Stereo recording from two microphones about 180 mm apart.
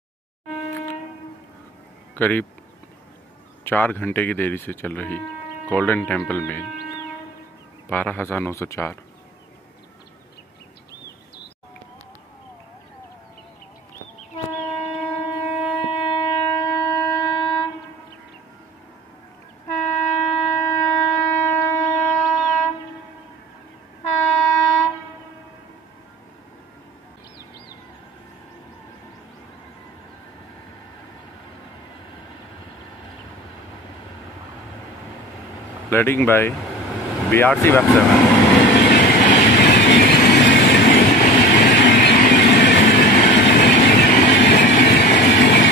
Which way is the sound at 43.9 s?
50° left (ahead or behind).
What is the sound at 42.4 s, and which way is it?
Train, 90° left.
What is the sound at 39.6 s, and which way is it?
Train, 80° left.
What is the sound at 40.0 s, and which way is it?
Vehicle, 55° left (ahead or behind).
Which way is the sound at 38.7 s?
65° left (ahead or behind).